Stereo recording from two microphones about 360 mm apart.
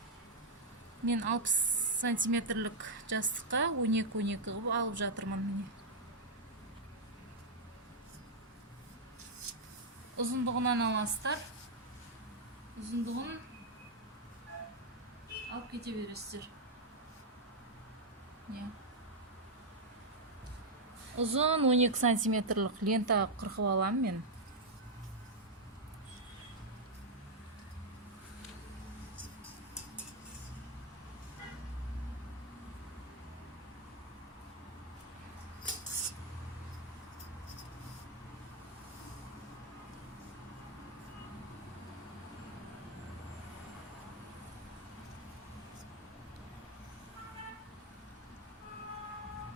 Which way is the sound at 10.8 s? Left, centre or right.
Right.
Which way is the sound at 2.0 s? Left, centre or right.
Right.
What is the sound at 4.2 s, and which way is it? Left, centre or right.
A woman's voice, right.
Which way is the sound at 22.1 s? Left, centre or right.
Right.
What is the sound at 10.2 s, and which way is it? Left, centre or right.
A woman's voice, right.